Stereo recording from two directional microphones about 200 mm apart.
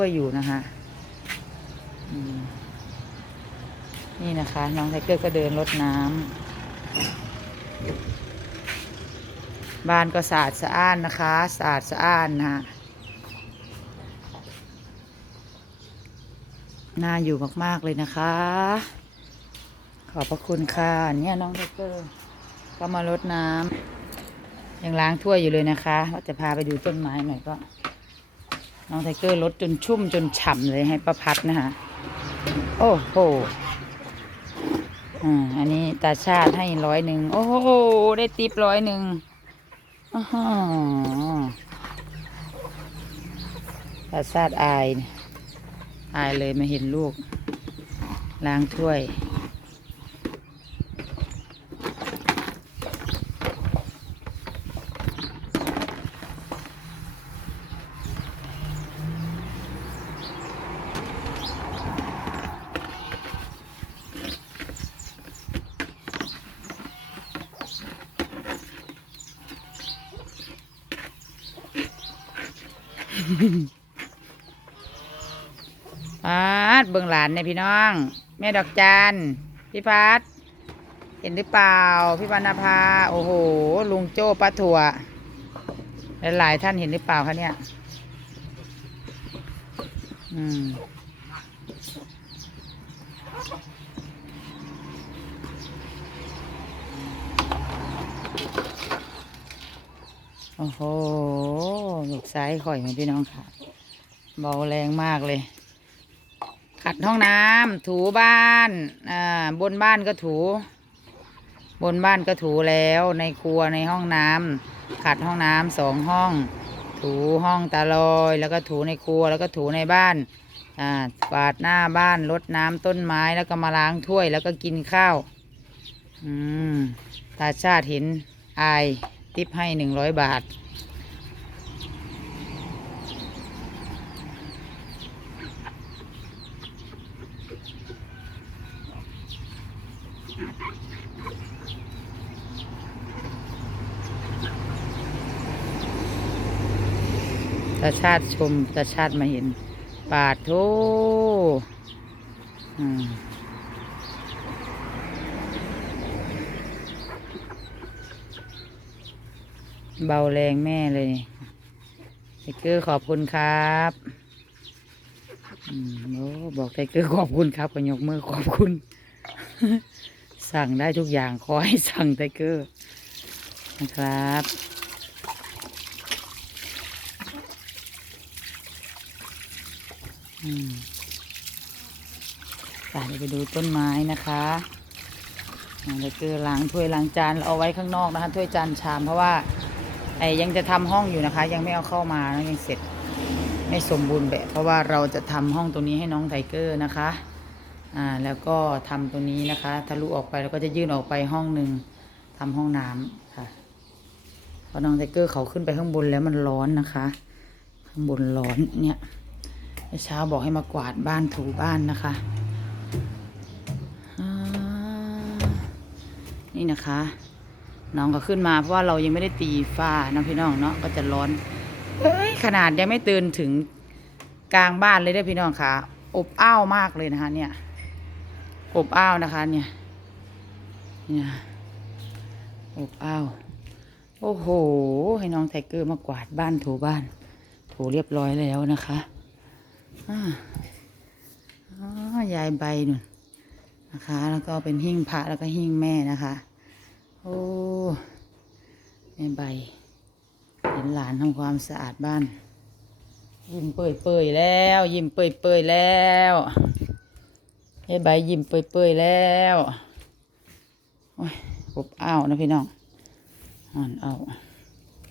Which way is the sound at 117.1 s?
30° left (ahead or behind).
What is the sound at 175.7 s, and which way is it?
Water, centre (ahead or behind).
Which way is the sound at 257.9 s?
30° left (ahead or behind).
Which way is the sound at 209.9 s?
10° left (ahead or behind).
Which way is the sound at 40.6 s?
20° right (ahead or behind).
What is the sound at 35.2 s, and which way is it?
Speech, 5° left (ahead or behind).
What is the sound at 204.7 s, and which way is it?
Speech, 20° left (ahead or behind).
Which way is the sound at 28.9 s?
10° left (ahead or behind).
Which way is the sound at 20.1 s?
10° left (ahead or behind).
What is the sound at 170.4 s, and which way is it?
Speech, 10° left (ahead or behind).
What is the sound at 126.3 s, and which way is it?
Speech, centre (ahead or behind).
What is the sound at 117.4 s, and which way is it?
Speech, 5° left (ahead or behind).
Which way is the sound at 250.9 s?
20° left (ahead or behind).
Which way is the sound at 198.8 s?
5° left (ahead or behind).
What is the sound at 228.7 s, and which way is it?
A woman's voice, 5° left (ahead or behind).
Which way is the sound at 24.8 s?
5° left (ahead or behind).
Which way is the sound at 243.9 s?
10° left (ahead or behind).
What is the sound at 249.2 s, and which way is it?
Speech, 20° left (ahead or behind).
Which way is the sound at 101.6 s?
5° left (ahead or behind).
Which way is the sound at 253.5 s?
25° left (ahead or behind).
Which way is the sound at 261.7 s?
Centre (ahead or behind).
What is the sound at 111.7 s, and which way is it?
Speech, 5° left (ahead or behind).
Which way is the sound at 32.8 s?
10° left (ahead or behind).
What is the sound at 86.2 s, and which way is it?
Speech, 5° left (ahead or behind).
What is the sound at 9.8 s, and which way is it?
A woman's voice, 10° left (ahead or behind).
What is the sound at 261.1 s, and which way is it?
Dog, 10° left (ahead or behind).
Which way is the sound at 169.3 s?
10° left (ahead or behind).